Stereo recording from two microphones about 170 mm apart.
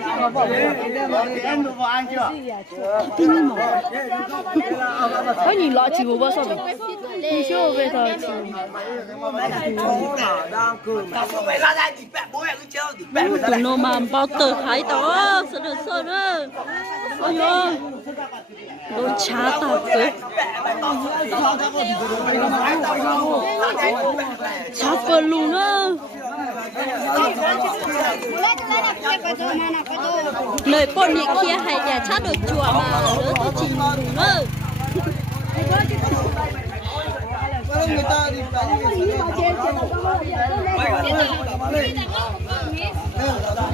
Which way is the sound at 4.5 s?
Centre (ahead or behind).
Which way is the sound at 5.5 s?
40° left (ahead or behind).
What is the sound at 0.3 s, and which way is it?
Speech, 25° left (ahead or behind).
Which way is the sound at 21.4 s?
30° left (ahead or behind).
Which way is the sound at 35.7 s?
60° left (ahead or behind).